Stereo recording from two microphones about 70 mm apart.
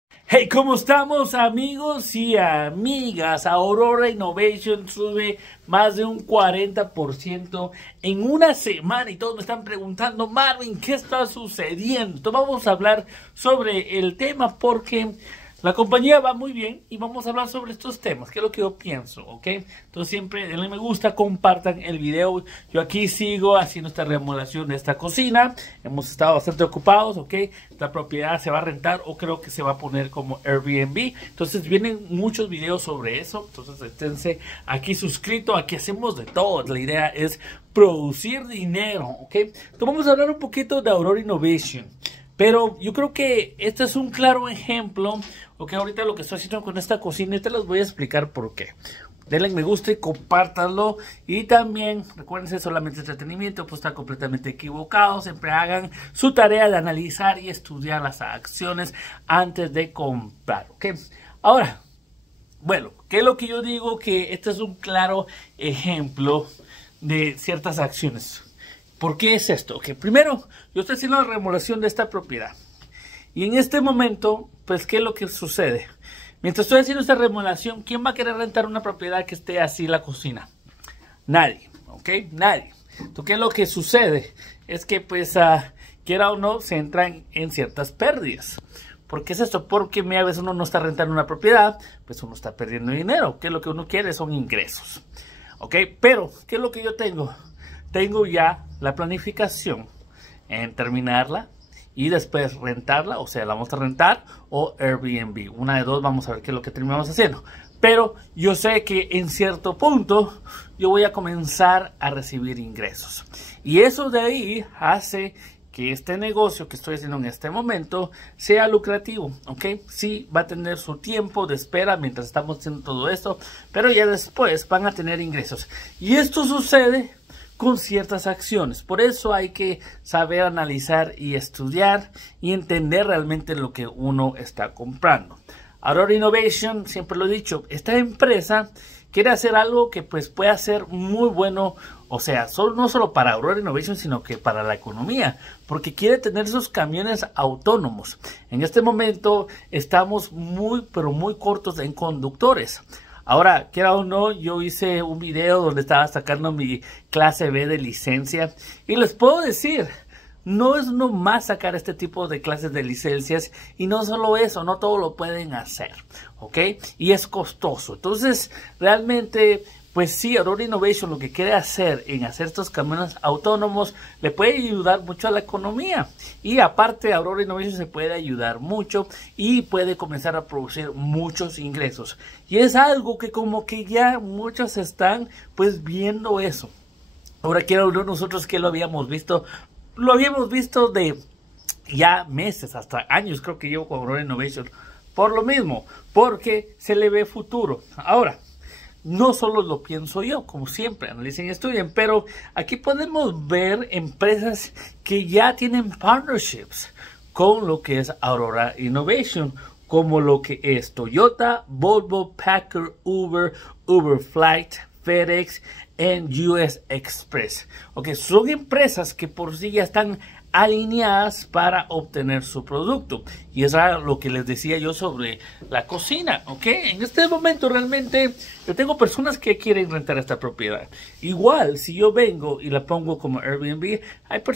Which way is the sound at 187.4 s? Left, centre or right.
Right.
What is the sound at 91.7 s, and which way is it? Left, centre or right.
Speech, right.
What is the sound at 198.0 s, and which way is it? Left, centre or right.
Speech, right.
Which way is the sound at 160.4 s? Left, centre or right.
Right.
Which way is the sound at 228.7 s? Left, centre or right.
Right.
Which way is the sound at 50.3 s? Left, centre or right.
Right.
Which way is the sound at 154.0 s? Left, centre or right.
Right.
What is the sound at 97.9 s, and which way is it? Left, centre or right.
Speech, right.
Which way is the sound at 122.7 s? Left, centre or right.
Right.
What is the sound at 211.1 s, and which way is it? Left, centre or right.
Speech, right.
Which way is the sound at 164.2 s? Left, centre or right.
Right.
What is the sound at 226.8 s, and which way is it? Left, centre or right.
Speech, right.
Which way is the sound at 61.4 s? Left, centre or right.
Right.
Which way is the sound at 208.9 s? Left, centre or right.
Right.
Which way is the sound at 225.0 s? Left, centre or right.
Centre.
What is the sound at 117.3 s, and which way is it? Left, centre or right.
Speech, right.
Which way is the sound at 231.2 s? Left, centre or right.
Right.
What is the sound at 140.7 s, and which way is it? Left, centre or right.
Speech, right.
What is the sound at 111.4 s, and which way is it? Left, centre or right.
Speech, right.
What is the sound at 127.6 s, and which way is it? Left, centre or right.
A man's voice, right.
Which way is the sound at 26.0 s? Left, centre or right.
Right.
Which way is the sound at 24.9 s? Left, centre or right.
Right.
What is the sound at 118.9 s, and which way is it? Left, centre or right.
A man's voice, right.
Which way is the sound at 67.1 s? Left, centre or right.
Right.